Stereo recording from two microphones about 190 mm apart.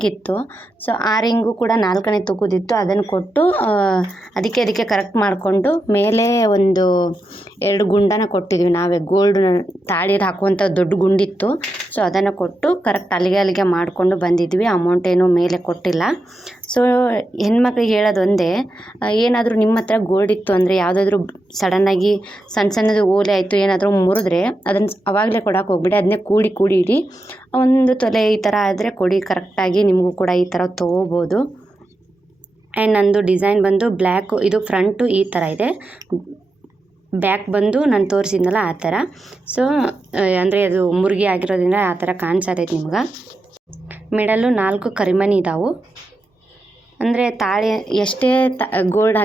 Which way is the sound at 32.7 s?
10° right (ahead or behind).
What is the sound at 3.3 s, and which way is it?
A woman's voice, 10° left (ahead or behind).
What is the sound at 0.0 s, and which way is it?
Speech, 10° left (ahead or behind).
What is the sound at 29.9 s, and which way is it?
Speech, 15° left (ahead or behind).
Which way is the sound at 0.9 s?
20° left (ahead or behind).